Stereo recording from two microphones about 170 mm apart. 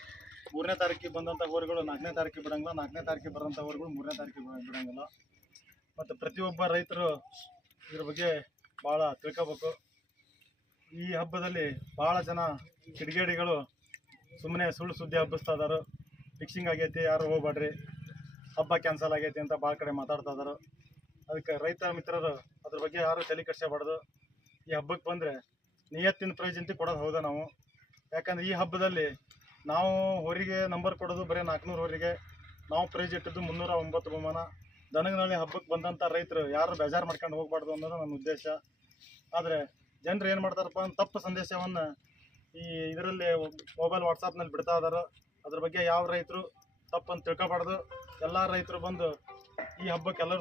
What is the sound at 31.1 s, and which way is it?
Speech, 15° right (ahead or behind).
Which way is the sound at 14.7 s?
Centre (ahead or behind).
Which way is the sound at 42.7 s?
5° right (ahead or behind).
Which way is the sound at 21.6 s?
Centre (ahead or behind).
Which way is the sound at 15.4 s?
15° right (ahead or behind).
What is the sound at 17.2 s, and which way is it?
Speech, centre (ahead or behind).